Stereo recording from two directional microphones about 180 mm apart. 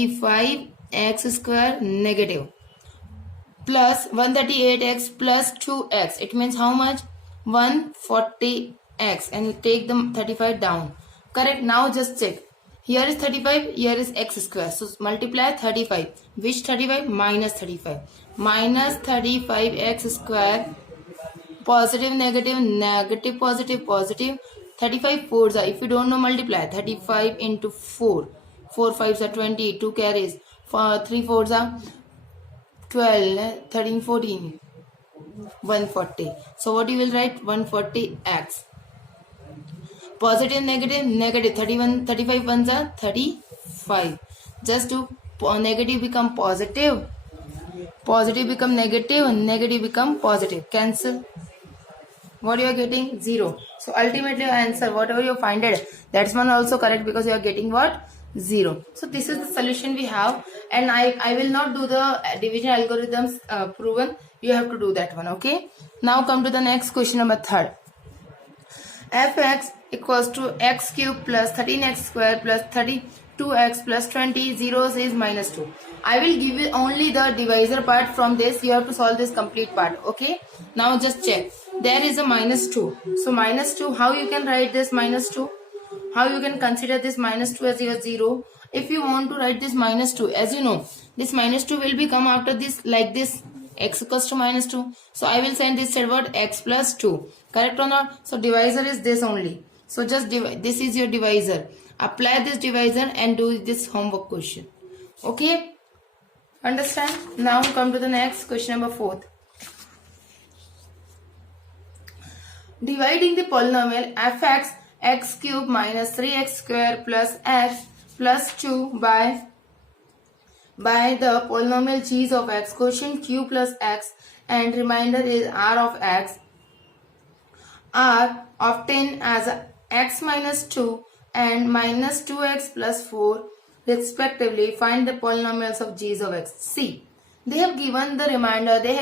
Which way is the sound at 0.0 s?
45° left (ahead or behind).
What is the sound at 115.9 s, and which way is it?
A woman's voice, 15° left (ahead or behind).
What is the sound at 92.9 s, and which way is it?
A woman's voice, 40° left (ahead or behind).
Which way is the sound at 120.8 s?
15° left (ahead or behind).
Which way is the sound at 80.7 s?
30° left (ahead or behind).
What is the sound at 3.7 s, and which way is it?
Speech, 35° left (ahead or behind).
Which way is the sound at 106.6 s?
10° left (ahead or behind).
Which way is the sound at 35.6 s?
25° left (ahead or behind).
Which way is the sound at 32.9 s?
20° left (ahead or behind).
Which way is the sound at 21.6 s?
25° left (ahead or behind).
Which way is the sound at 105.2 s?
25° left (ahead or behind).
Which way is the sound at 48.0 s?
25° left (ahead or behind).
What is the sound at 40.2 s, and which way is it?
Speech, 30° left (ahead or behind).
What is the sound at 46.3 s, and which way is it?
Speech, 15° left (ahead or behind).